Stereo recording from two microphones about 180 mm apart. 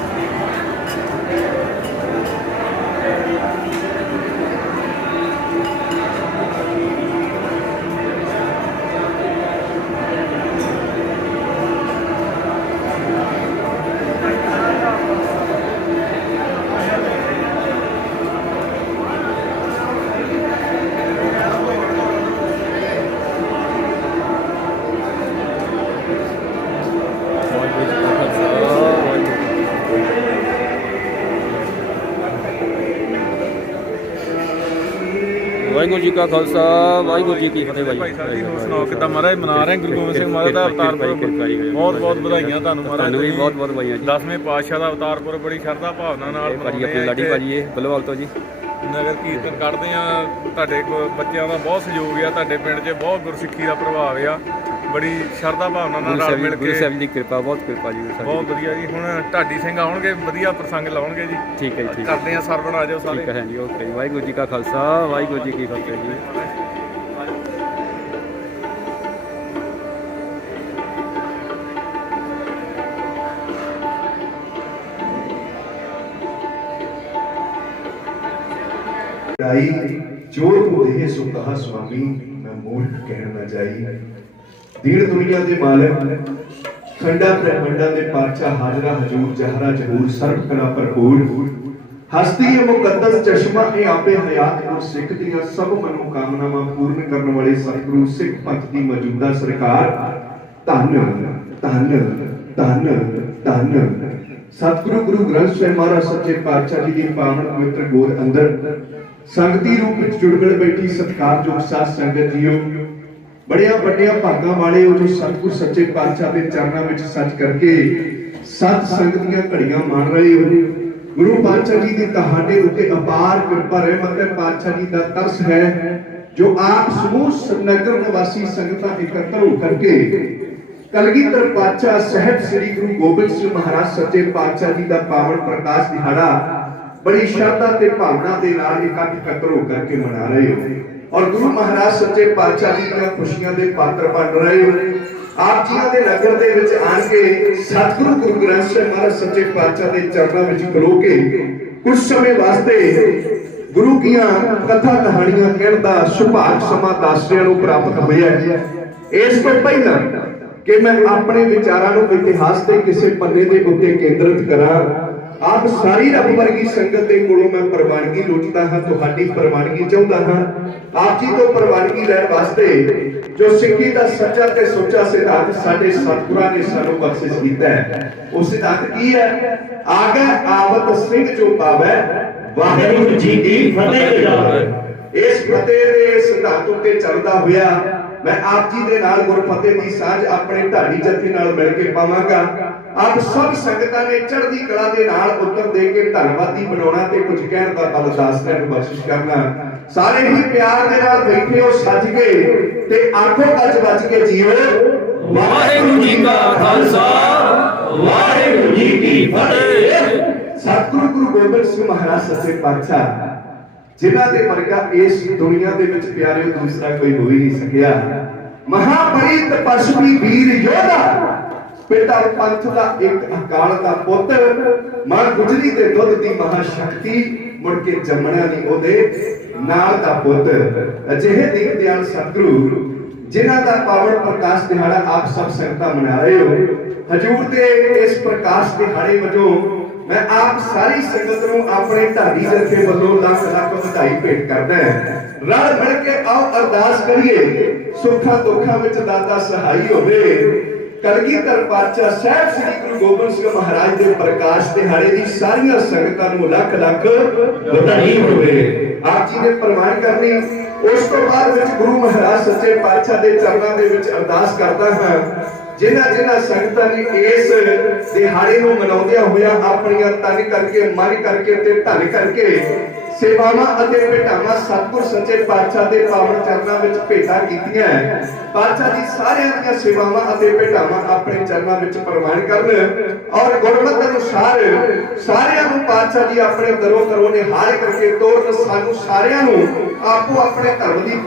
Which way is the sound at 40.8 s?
20° left (ahead or behind).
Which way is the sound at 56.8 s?
20° left (ahead or behind).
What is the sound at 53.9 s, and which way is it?
A man's voice, 5° left (ahead or behind).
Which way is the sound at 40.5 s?
5° left (ahead or behind).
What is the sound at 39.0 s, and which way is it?
Speech, 10° left (ahead or behind).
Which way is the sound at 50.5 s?
5° left (ahead or behind).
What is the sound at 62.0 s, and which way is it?
A man's voice, centre (ahead or behind).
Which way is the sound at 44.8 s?
5° left (ahead or behind).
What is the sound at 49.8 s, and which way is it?
Speech, 30° left (ahead or behind).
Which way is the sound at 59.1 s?
5° right (ahead or behind).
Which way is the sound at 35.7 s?
30° left (ahead or behind).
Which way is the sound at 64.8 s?
20° left (ahead or behind).